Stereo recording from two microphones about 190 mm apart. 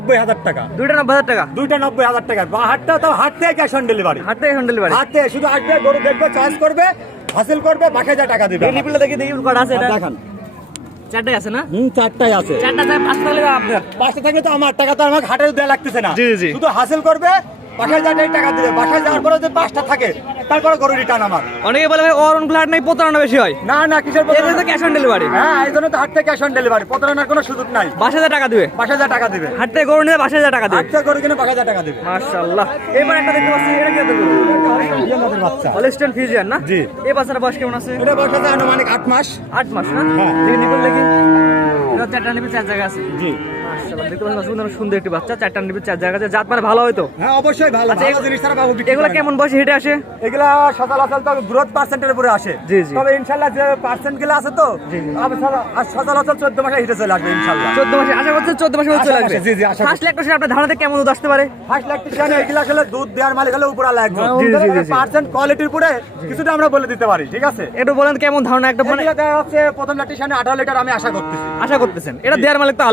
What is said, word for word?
নব্বই হাজার টাকা দুইটা নব্বই হাজার টাকা দুইটা নব্বই হাজার টাকা হাটটা তো হাট থেকে ক্যাশ অন ডেলিভারি হাট থেকে অন ডেলিভারি হাট থেকে শুধু আসবে গরু দেখবে চয়েস করবে হাসিল করবে বাকি যা টাকা দিবে রিপিল দেখে দেখি কত আছে এটা দেখেন চারটাই আছে না হুম চারটাই আছে চারটা থেকে পাঁচটা লাগবে আপনার পাঁচটা থাকলে তো আমার টাকা তো আমাকে হাটে দেয়া লাগতেছে না জি জি শুধু হাসিল করবে বাসায় যা টাকা দিবে বাসায় যাওয়ার পরে যে পাঁচটা থাকে তারপরে গরু রিটার্ন আমার অনেকে বলে ভাই অরুণগুলো হাট নাই প্রতারণা বেশি হয় না না কিসের প্রতারণা এটা ক্যাশ অন ডেলিভারি হ্যাঁ এই জন্য তো হাট থেকে ক্যাশ অন ডেলিভারি প্রতারণার কোনো সুযোগ নাই বাসায় যা টাকা দিবে বাসায় যা টাকা দিবে হাট থেকে গরু নিয়ে বাসায় যা টাকা দিবে হাট থেকে গরু কিনে বাসায় যা টাকা দিবে মাশাআল্লাহ এবার একটা দেখতে পাচ্ছি এটা কি এত গরু ইয়ামাদের বাচ্চা হলস্টাইন ফ্রিজিয়ান না জি এই বাচ্চার বয়স কেমন আছে এটা বয়স আছে আনুমানিক আট মাস আট মাস না হ্যাঁ দেখি নিকল দেখি এটা চারটা নিবে চার জায়গা আছে জি মাশাআল্লাহ দেখতে পাচ্ছেন সুন্দর সুন্দর একটি বাচ্চা চারটা নিবে চার জায়গা আছে জাত মানে ভালো হয় তো হ্যাঁ অবশ্যই ভালো ভালো জিনিস ছাড়া বাবু এগুলা কেমন বয়সে হেঁটে আসে এগুলা সচরাচর তো গ্রোথ পার্সেন্টের উপরে আসে জি জি তবে ইনশাআল্লাহ যে পার্সেন্ট গুলো আছে তো সচরাচর চোদ্দ মাসে হেঁটে চলে আসবে ইনশাআল্লাহ চোদ্দ মাসে আশা করছি চোদ্দ মাসে চলে আসবে জি জি আশা ফার্স্ট ল্যাকটেশন আপনার ধারণাতে কেমন দুধ আসতে পারে ফার্স্ট ল্যাকটেশন এগুলা আসলে দুধ দেওয়ার মালিক হলো উপরে লাগবে জি জি পার্সেন্ট কোয়ালিটির উপরে কিছুটা আমরা বলে দিতে পারি ঠিক আছে একটু বলেন কেমন ধারণা একটা মানে এটা হচ্ছে প্রথম ল্যাকটেশনে আঠারো লিটার আমি আশা করতেছি আশা করতেছেন এটা দেওয়ার মালিক তো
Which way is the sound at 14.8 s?
20° right (ahead or behind).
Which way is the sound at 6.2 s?
45° right (ahead or behind).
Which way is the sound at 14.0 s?
50° right (ahead or behind).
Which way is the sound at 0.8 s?
15° right (ahead or behind).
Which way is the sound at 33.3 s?
45° right (ahead or behind).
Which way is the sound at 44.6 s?
10° right (ahead or behind).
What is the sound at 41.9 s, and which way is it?
A man's voice, 15° right (ahead or behind).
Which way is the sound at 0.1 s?
70° right (ahead or behind).